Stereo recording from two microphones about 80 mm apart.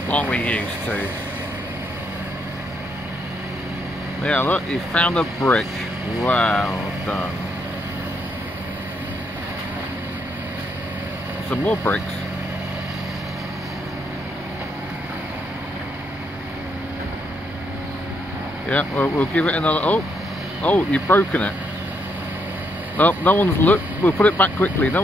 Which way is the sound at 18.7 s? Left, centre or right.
Left.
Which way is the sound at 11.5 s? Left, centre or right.
Left.